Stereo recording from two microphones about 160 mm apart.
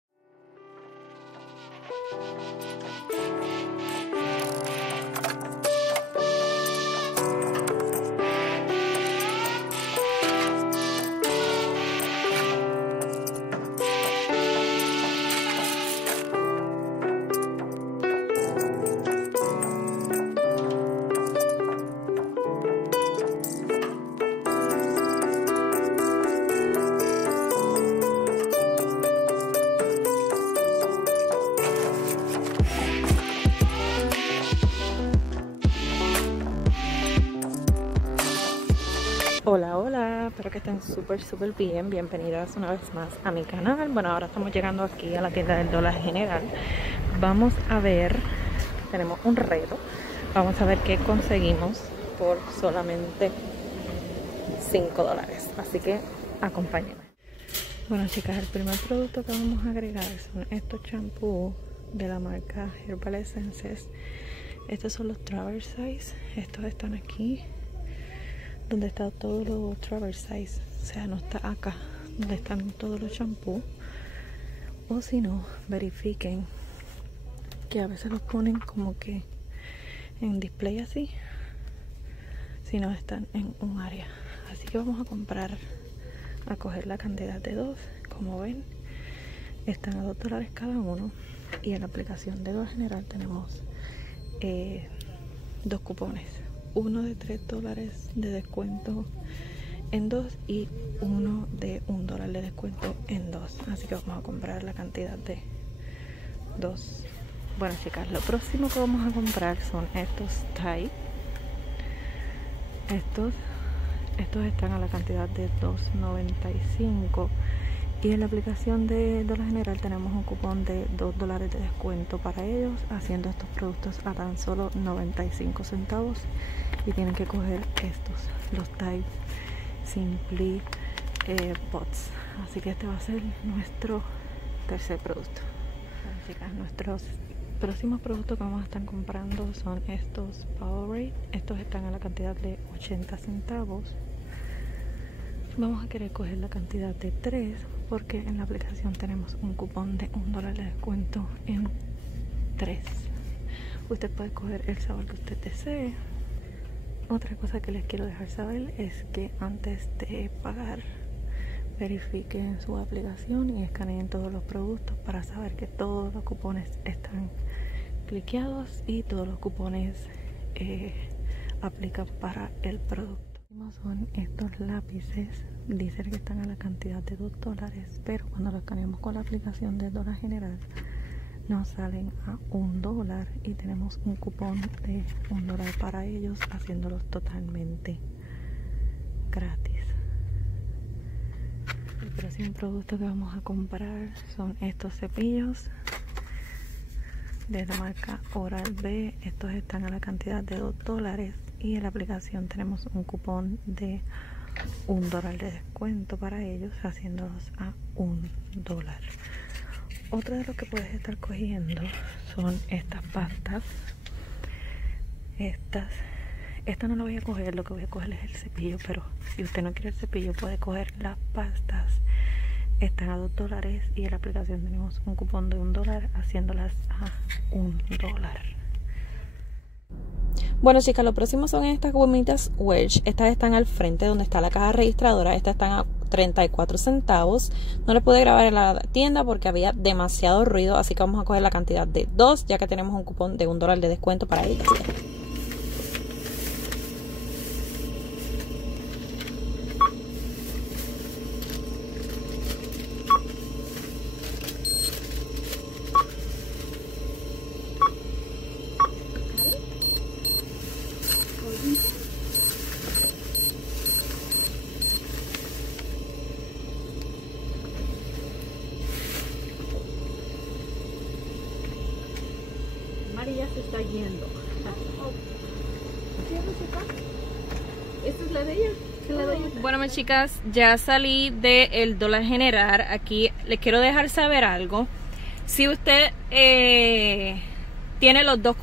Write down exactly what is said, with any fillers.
Hola, hola, espero que estén súper, súper bien. Bienvenidas una vez más a mi canal. Bueno, ahora estamos llegando aquí a la tienda del Dollar General. Vamos a ver, tenemos un reto. Vamos a ver qué conseguimos por solamente cinco dólares. Así que acompáñenme. Bueno, chicas, el primer producto que vamos a agregar son estos champús de la marca Herbal Essences. Estos son los Travel Size. Estos están aquí donde está todo lo Travel Size, o sea, no está acá donde están todos los champús. O si no, verifiquen que a veces los ponen como que en display así, si no están en un área. Así que vamos a comprar, a coger la cantidad de dos. Como ven, están a dos dólares cada uno, y en la aplicación de Dollar General tenemos eh, dos cupones, uno de tres dólares de descuento en dos y uno de un dólar de descuento en dos. Así que vamos a comprar la cantidad de dos. Bueno, chicas, lo próximo que vamos a comprar son estos Tide. Estos, estos están a la cantidad de dos noventa y cinco, y en la aplicación de Dollar General tenemos un cupón de dos dólares de descuento para ellos, haciendo estos productos a tan solo noventa y cinco centavos. Y tienen que coger estos, los Tide Simply eh, Pots. Así que este va a ser nuestro tercer producto. Bueno, chicas, nuestros próximos productos que vamos a estar comprando son estos Powerade. Estos están a la cantidad de ochenta centavos. Vamos a querer coger la cantidad de tres, porque en la aplicación tenemos un cupón de un dólar de descuento en tres. Usted puede coger el sabor que usted desee. Otra cosa que les quiero dejar saber es que antes de pagar, verifiquen su aplicación y escaneen todos los productos para saber que todos los cupones están cliqueados y todos los cupones eh, aplican para el producto. Son estos lápices, dicen que están a la cantidad de dos dólares, pero cuando los escaneamos con la aplicación de Dollar General nos salen a un dólar, y tenemos un cupón de un dólar para ellos, haciéndolos totalmente gratis. El próximo producto que vamos a comprar son estos cepillos de la marca Oral-B. Estos están a la cantidad de dos dólares, y en la aplicación tenemos un cupón de un dólar de descuento para ellos, haciéndolos a un dólar. Otro de lo que puedes estar cogiendo son estas pastas. Estas, esta no la voy a coger, lo que voy a coger es el cepillo, pero si usted no quiere el cepillo puede coger las pastas. Están a dos dólares, y en la aplicación tenemos un cupón de un dólar, haciéndolas a un dólar. Bueno, chicas, lo próximo son estas gomitas Welch. Estas están al frente donde está la caja registradora. Estas están a treinta y cuatro centavos. No les pude grabar en la tienda porque había demasiado ruido, así que vamos a coger la cantidad de dos, ya que tenemos un cupón de un dólar de descuento para ellas. María se está yendo. ¿Esta es la de ella? ¿Qué la de ella? Bueno, mis chicas, ya salí del Dollar General. Aquí les quiero dejar saber algo. Si usted eh, tiene los dos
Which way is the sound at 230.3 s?
40° left (ahead or behind).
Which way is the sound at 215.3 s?
Centre (ahead or behind).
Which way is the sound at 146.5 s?
15° right (ahead or behind).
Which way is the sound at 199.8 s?
Centre (ahead or behind).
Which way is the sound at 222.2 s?
5° left (ahead or behind).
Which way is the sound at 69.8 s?
15° left (ahead or behind).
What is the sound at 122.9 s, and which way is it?
Speech, 20° right (ahead or behind).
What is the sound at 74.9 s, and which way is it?
Speech, 20° right (ahead or behind).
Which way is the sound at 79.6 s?
Centre (ahead or behind).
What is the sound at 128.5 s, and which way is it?
Speech, 15° right (ahead or behind).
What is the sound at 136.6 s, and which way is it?
A woman's voice, 15° right (ahead or behind).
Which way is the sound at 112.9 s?
10° right (ahead or behind).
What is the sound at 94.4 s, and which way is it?
Speech, 10° right (ahead or behind).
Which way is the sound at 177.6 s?
15° right (ahead or behind).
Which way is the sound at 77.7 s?
30° right (ahead or behind).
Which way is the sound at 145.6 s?
5° left (ahead or behind).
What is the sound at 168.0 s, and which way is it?
A woman's voice, centre (ahead or behind).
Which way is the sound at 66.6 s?
Centre (ahead or behind).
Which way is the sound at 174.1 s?
15° right (ahead or behind).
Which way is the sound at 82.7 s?
Centre (ahead or behind).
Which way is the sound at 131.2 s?
15° right (ahead or behind).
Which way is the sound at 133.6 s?
15° right (ahead or behind).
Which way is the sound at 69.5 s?
30° left (ahead or behind).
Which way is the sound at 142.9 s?
10° right (ahead or behind).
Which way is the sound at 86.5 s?
10° right (ahead or behind).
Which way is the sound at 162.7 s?
30° right (ahead or behind).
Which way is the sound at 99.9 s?
Centre (ahead or behind).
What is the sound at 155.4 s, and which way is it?
Vehicle, 10° right (ahead or behind).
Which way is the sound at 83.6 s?
15° left (ahead or behind).